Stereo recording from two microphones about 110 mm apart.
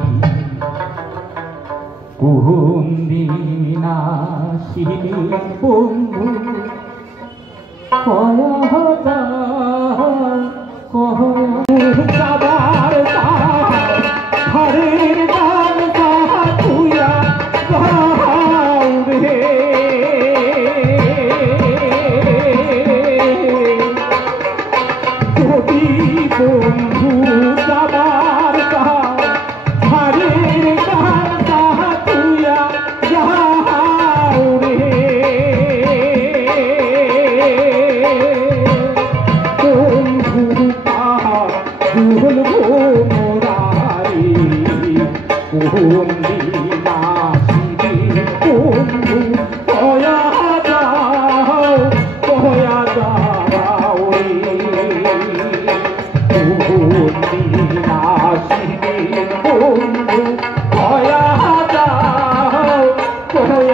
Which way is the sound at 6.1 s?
30° right (ahead or behind).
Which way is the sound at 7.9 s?
30° right (ahead or behind).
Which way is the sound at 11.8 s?
30° right (ahead or behind).